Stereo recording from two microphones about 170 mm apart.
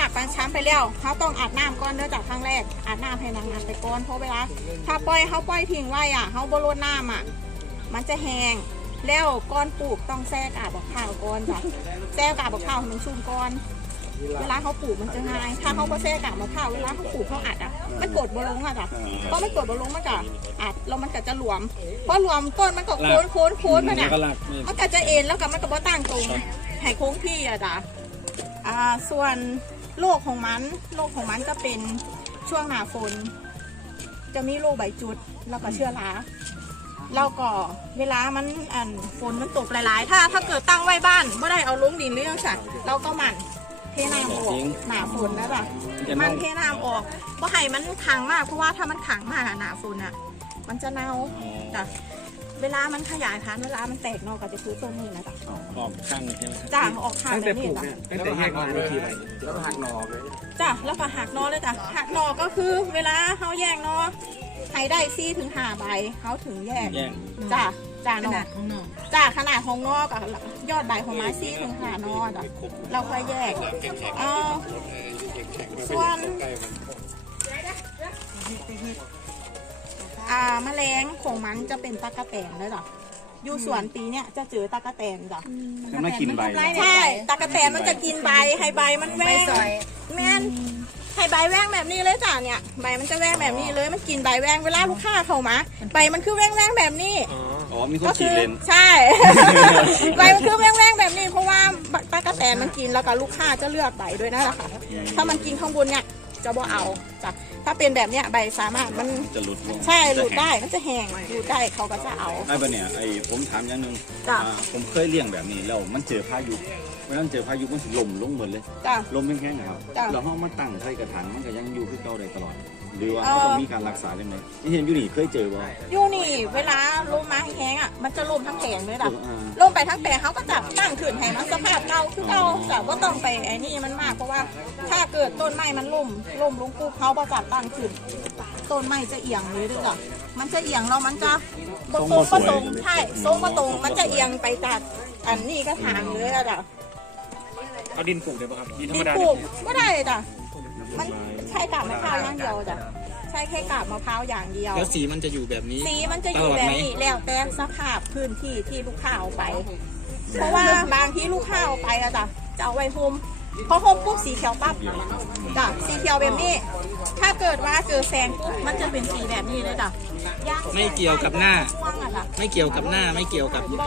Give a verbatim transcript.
ฟังช้ำไปแล้วเขาต้องอาบน้ำก่อนเนื่องจากครั้งแรกอาบน้ำให้นานๆไปก่อนเพราะเวลาถ้าปล่อยเขาปล่อยทิ้งไว้อ่ะเขาบรดน้ำอ่ะมันจะแห้งแล้วก้อนปลูกต้องแทรกอาบบอกข้าวก้อนจ้ะแทรกอาบบอกข้าวมันชุ่มก้อนเวลาเขาปลูกมันจะง่ายถ้าเขาก็แทรกอาบบอกข้าวเวลาเขาปลูกเขาอัดอ่ะมันกดบอลงอ่ะจ้ะเพราะมันกดบอลงมันก็อัดแล้วมันก็จะหลวมเพราะหลวมต้นมันก็โค้นโค้นโค้นไปเนี่ยมันก็จะเอ็นแล้วก็มันก็บ่ตั้งตรงให้โค้งที่อ่ะจ้ะอ่าส่วนโรคของมันโรคของมันก็เป็นช่วงหน้าฝนจะมีโรคใบจุดแล้วก็เชื้อราแล้วก็เวลามันอันฝนมันตกหลายๆถ้าถ้าเกิดตั้งไว้บ้านไม่ได้เอาลงดินเรื่องสัตว์เราก็มันเทน้ำออกหนาฝนนะจ๊ะมันเทน้ำออกเพราะไห่มันขังมากเพราะว่าถ้ามันขังมากหนาฝนอ่ะมันจะเน่าจ้ะเวลามันขยายพันธุ์เวลามันแตกนอกก็จะคือต้นนี้นะจ๊ะออกข้างใช่ไหมจ้ะออกข้างแบบนี้จ้ะตั้งแต่แยกออกเลยแล้วก็หักนอเลยจ้ะแล้วก็หักนอเลยจ้ะหักนอก็คือเวลาเขาแยกนอให้ได้ซี่ถึงห้าใบเขาถึงแยกจ้ะจ้ะนอจ้ะขนาดของนอกับยอดใบของไม้ซี่ถึงห้านอจ้ะเราค่อยแยกเออส่วนอ่าแมลงของมันจะเป็นตะกะแตนเลยจ้ะอยู่สวนปีเนี้ยจะเจอตะกะแตนจ้ะมันไม่กินใบใช่ตะกะแตนมันจะกินใบให้ใบมันแหว่งแม่นให้ใบแหว่งแบบนี้เลยจ้ะเนี่ยใบมันจะแหว่งแบบนี้เลยมันกินใบแหว่งเวลาลูกค้าเข้ามาใบมันคือแหว่งแหว่งแบบนี้อ๋อมีคนฉีดเลนใช่ใบมันคือแหว่งแหว่งแบบนี้เพราะว่าตะกะแตนมันกินแล้วก็ลูกค้าจะเลือกใบด้วยนะค่ะถ้ามันกินข้างบนเนี่ยจะบ่เอาจ้ะถ้าเป็นแบบเนี้ยใบสามารถมันจะหลุดใช่หลุดได้มันจะแห้งหลุดได้เขาก็จะเอาไอ้ปะเนี่ยไอ้ผมถามอย่างนึงผมเคยเลี้ยงแบบนี้แล้วมันเจอพายุเวลาเจอพายุมันลมลงหมดเลยลมแข็งๆครับแล้วห้องมาตั้งไถ่กระถางมันก็ยังอยู่คือเก่าได้ตลอดหรือว่าต้องมีการรักษาได้ไหมที่เห็นยูนี่เคยเจอบ่ยูนี่เวลาลมมาแห้งอ่ะมันจะลมทั้งแผงเลยจ้ะลมไปทั้งแผงเขาก็จับตั้งขึ้นให้มันสภาพเก่าคือเก่าแต่ว่าต้องไปไอ้นี่มันมากเพราะว่าถ้าเกิดต้นไม้มันล่มล่มลงปุ๊บเขาก็จับตั้งขึ้นต้นไม้จะเอียงเลยด้วยจ้ะมันจะเอียงเรามันจะบนตรงก็ตรงใช่ทรงก็ตรงมันจะเอียงไปจากอันนี้ก็ทางเลยจ้ะเอาดินปลูกได้ป่ะครับดินธรรมดาปลูกก็ได้จ้ะมันใช้กาบมะพร้าวอย่างเดียวจ้ะใช้แค่กาบมะพร้าวอย่างเดียวแล้วสีมันจะอยู่แบบนี้สีมันจะอยู่แบบนี้แล้วแต่สภาพพื้นที่ที่ลูกค้าเอาไปเพราะว่าบางที่ลูกค้าเอาไปอะจ้ะจะเอาไว้โฮมพอโฮมปุ๊บสีเขียวปั๊บจ้ะสีเขียวแบบนี้ถ้าเกิดว่าเจอแสงปุ๊บมันจะเป็นสีแบบนี้เลยจ้ะไม่เกี่ยวกับหน้าไม่เกี่ยวกับหน้าไม่เกี่ยวกับ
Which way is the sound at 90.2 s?
15° left (ahead or behind).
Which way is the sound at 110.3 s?
Centre (ahead or behind).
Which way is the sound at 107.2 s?
5° left (ahead or behind).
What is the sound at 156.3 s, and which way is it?
Speech, 75° right (ahead or behind).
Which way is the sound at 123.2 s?
35° right (ahead or behind).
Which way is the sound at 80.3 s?
5° right (ahead or behind).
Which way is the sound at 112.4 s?
90° right.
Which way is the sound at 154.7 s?
75° right (ahead or behind).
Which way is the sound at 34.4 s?
10° right (ahead or behind).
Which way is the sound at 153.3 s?
10° right (ahead or behind).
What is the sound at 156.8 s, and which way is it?
A woman's voice, 10° right (ahead or behind).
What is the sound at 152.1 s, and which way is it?
Music, 10° right (ahead or behind).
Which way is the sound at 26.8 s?
5° right (ahead or behind).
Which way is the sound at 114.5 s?
90° right.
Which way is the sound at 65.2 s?
Centre (ahead or behind).